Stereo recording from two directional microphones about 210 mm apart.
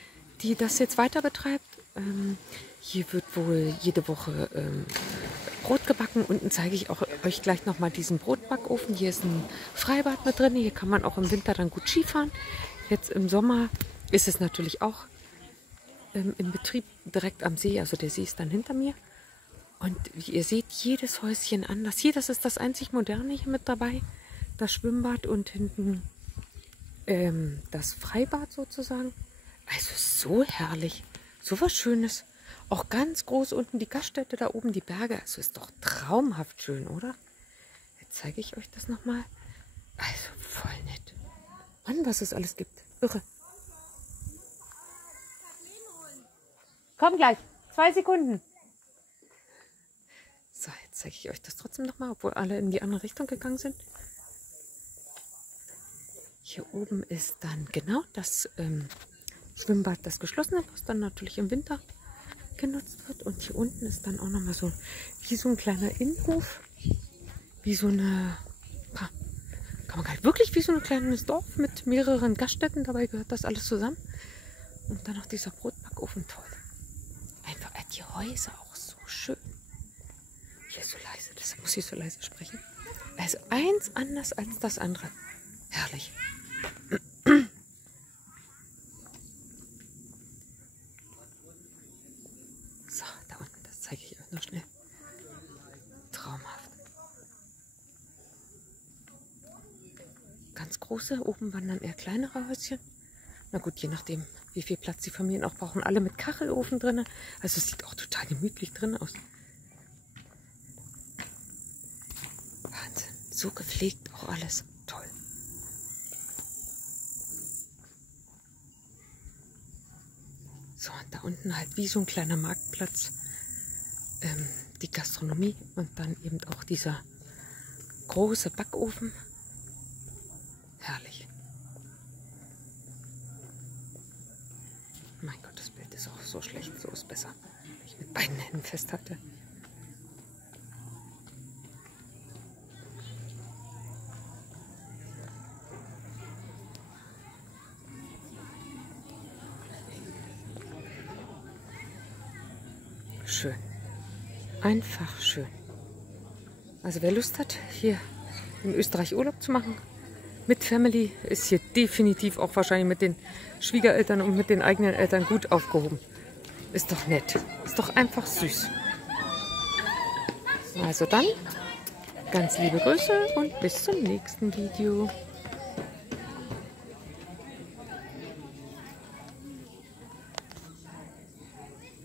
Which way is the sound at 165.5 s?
15° right (ahead or behind).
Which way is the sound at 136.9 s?
Centre (ahead or behind).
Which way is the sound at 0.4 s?
Centre (ahead or behind).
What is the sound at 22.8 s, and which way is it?
Speech, centre (ahead or behind).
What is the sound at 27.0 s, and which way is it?
Speech, 10° right (ahead or behind).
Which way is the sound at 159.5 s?
5° left (ahead or behind).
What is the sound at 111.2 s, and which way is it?
Insect, 35° right (ahead or behind).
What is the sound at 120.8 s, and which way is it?
Speech, 5° left (ahead or behind).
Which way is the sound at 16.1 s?
5° right (ahead or behind).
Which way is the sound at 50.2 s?
Centre (ahead or behind).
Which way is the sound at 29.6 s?
5° right (ahead or behind).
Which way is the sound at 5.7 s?
Centre (ahead or behind).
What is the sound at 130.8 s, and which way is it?
Whispering, 5° left (ahead or behind).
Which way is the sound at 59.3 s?
15° right (ahead or behind).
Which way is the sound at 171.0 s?
5° right (ahead or behind).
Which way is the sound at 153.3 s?
Centre (ahead or behind).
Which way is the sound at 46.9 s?
5° left (ahead or behind).